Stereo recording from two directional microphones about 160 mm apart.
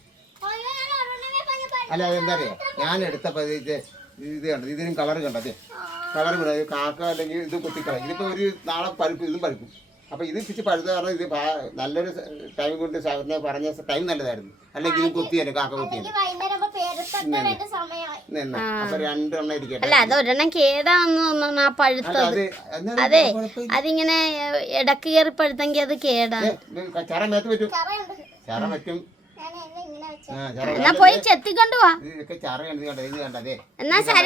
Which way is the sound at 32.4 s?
10° right (ahead or behind).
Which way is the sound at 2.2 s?
5° left (ahead or behind).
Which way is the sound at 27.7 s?
20° right (ahead or behind).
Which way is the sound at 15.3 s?
5° left (ahead or behind).